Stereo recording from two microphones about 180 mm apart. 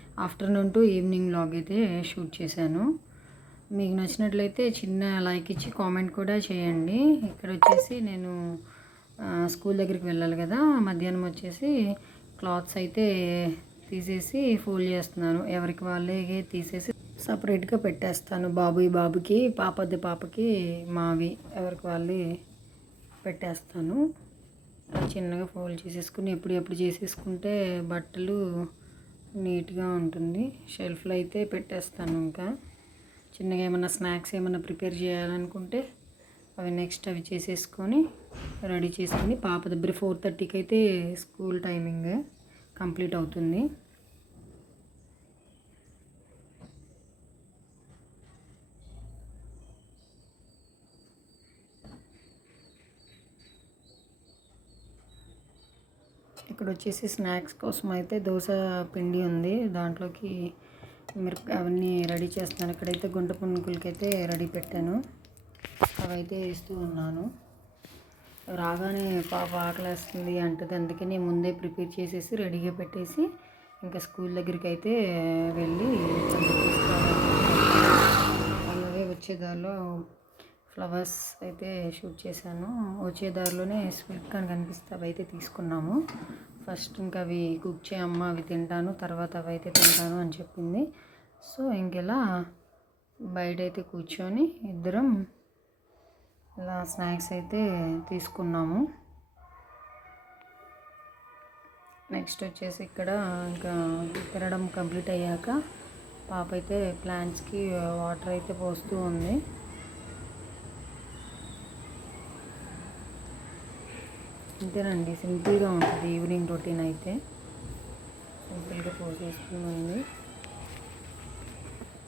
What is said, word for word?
Afternoon to evening vlog అయితే shoot చేశాను. మీకు నచ్చినట్లయితే చిన్న లైక్ ఇచ్చి కామెంట్ కూడా చేయండి. ఇక్కడ వచ్చేసి నేను స్కూల్ దగ్గరికి వెళ్ళాలి కదా, మధ్యాహ్నం వచ్చేసి క్లాత్స్ అయితే తీసేసి ఫోల్డ్ చేస్తున్నాను. ఎవరికి వాళ్ళే తీసేసి సపరేట్గా పెట్టేస్తాను. బాబు బాబుకి, పాపది పాపకి, మావి ఎవరికి వాళ్ళే పెట్టేస్తాను. చిన్నగా ఫోల్డ్ చేసేసుకుని ఎప్పుడు ఎప్పుడు చేసేసుకుంటే బట్టలు నీట్గా ఉంటుంది. షెల్ఫ్లో అయితే పెట్టేస్తాను. ఇంకా చిన్నగా ఏమైనా స్నాక్స్ ఏమైనా ప్రిపేర్ చేయాలనుకుంటే అవి నెక్స్ట్ అవి చేసేసుకొని రెడీ చేసుకుని పాప దగ్గర ఫోర్ థర్టీకి అయితే స్కూల్ టైమింగ్ కంప్లీట్ అవుతుంది. ఇక్కడ వచ్చేసి స్నాక్స్ కోసం అయితే దోశ పిండి ఉంది, దాంట్లోకి మిరప అవన్నీ రెడీ చేస్తున్నాను. ఇక్కడైతే గుంట పునుగులకి అయితే రెడీ పెట్టాను, అవైతే వేస్తూ ఉన్నాను. రాగానే పాప ఆకలేస్తుంది అంటుంది, అందుకని ముందే ప్రిపేర్ చేసేసి రెడీగా పెట్టేసి ఇంకా స్కూల్ దగ్గరికి అయితే వెళ్ళి అలాగే వచ్చేదారిలో ఫ్లవర్స్ అయితే షూట్ చేశాను. వచ్చేదారిలోనే స్వీట్ కార్న్ కనిపిస్తే అవి అయితే తీసుకున్నాము. ఫస్ట్ ఇంకా అవి కుక్ చేయమ్మ, అవి తింటాను, తర్వాత అవి అయితే తింటాను అని చెప్పింది. సో ఇంకెలా బయట అయితే కూర్చొని ఇద్దరం ఇలా స్నాక్స్ అయితే తీసుకున్నాము. నెక్స్ట్ వచ్చేసి ఇక్కడ ఇంకా తినడం కంప్లీట్ అయ్యాక పాప అయితే ప్లాంట్స్కి వాటర్ అయితే పోస్తూ ఉంది. అంతేనండి, సింపుల్గా ఉంటుంది ఈవినింగ్ రొటీన్ అయితే. సింపుల్గా పోసేస్తుంది.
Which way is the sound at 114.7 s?
15° right (ahead or behind).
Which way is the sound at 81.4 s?
10° right (ahead or behind).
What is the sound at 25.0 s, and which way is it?
Speech, 5° right (ahead or behind).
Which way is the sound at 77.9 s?
25° right (ahead or behind).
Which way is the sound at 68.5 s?
10° right (ahead or behind).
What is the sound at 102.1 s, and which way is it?
Speech, 10° right (ahead or behind).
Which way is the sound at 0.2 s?
5° right (ahead or behind).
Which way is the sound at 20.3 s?
15° right (ahead or behind).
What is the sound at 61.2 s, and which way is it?
Speech, 10° right (ahead or behind).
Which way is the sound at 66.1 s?
20° right (ahead or behind).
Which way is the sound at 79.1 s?
15° right (ahead or behind).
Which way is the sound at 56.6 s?
15° right (ahead or behind).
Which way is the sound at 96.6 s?
15° right (ahead or behind).